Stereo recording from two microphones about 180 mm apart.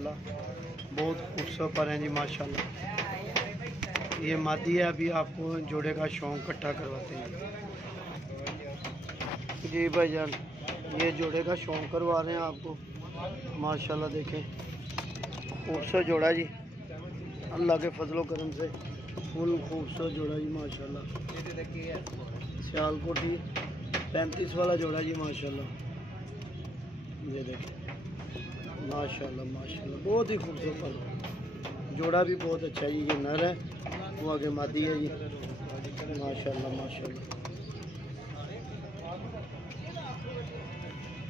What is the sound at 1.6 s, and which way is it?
Speech, centre (ahead or behind).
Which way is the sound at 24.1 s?
30° left (ahead or behind).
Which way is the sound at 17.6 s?
10° left (ahead or behind).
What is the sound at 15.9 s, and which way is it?
Speech, 10° right (ahead or behind).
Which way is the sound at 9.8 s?
10° right (ahead or behind).